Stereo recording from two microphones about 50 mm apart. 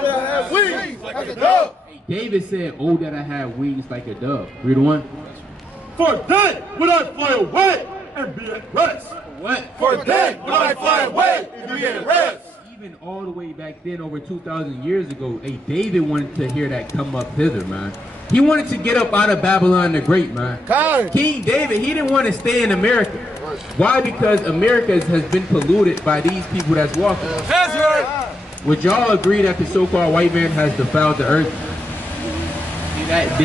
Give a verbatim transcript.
wings like a dove. David said, oh, that I had wings like a dove. Read one. For then would I fly away and be at rest. For what? For then would I fly away and be at rest. Even all the way back then, over two thousand years ago, hey, David wanted to hear that come up hither, man. He wanted to get up out of Babylon the Great, man. God. King David, he didn't want to stay in America. Why? Because America has been polluted by these people that's walking. That's right. Would y'all agree that the so-called white man has defiled the earth? See that?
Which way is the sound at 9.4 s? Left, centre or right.
Right.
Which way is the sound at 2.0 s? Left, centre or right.
Centre.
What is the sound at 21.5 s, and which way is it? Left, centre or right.
A man's voice, left.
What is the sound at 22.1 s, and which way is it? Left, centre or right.
A man's voice, centre.